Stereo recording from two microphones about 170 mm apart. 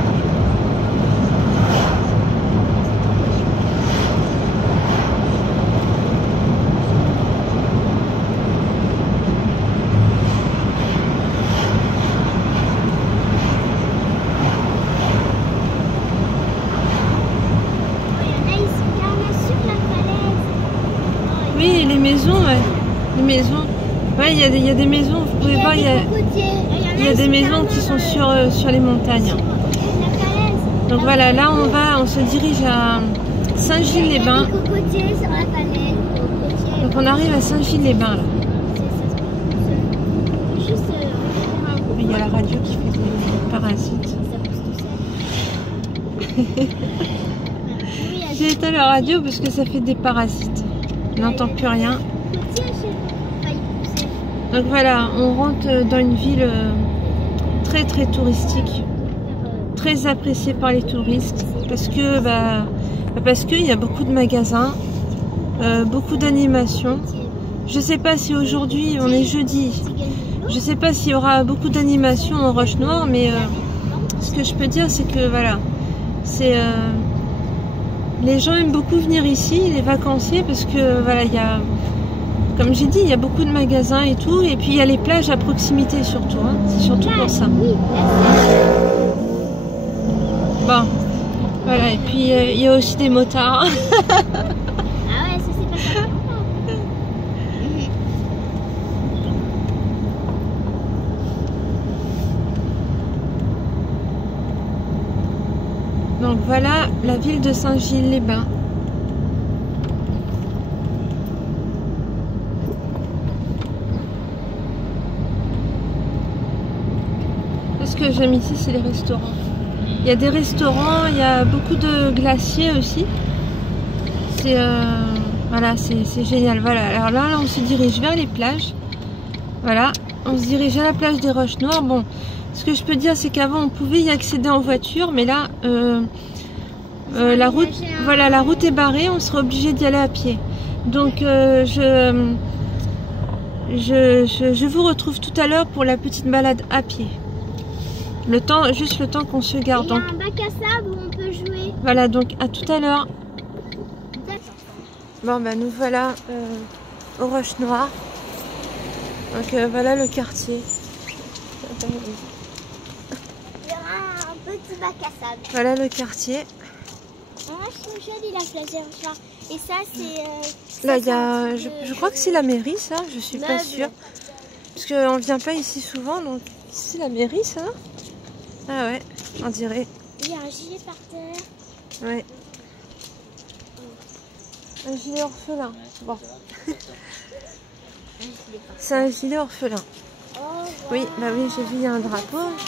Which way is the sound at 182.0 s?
20° right (ahead or behind).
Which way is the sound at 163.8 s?
20° right (ahead or behind).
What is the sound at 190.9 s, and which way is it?
Speech, 10° right (ahead or behind).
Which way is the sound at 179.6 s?
10° right (ahead or behind).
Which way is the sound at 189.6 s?
Centre (ahead or behind).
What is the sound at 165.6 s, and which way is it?
Speech, 10° right (ahead or behind).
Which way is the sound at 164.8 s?
25° right (ahead or behind).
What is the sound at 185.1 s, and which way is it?
Speech, 20° right (ahead or behind).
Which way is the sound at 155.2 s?
5° left (ahead or behind).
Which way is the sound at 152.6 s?
Centre (ahead or behind).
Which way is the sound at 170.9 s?
10° right (ahead or behind).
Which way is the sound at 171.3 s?
5° right (ahead or behind).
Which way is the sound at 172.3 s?
10° right (ahead or behind).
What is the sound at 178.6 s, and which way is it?
Speech, centre (ahead or behind).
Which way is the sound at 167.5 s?
35° right (ahead or behind).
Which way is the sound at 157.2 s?
15° right (ahead or behind).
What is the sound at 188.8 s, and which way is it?
Speech, 15° right (ahead or behind).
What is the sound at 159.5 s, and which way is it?
A woman's voice, 5° left (ahead or behind).